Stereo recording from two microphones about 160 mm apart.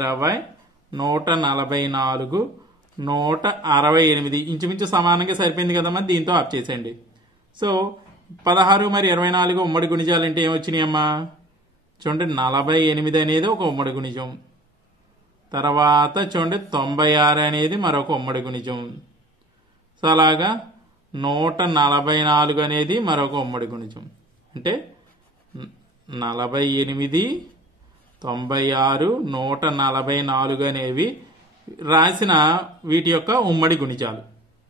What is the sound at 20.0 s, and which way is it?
Speech, 30° right (ahead or behind).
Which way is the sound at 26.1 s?
25° right (ahead or behind).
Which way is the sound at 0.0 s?
20° right (ahead or behind).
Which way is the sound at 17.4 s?
30° right (ahead or behind).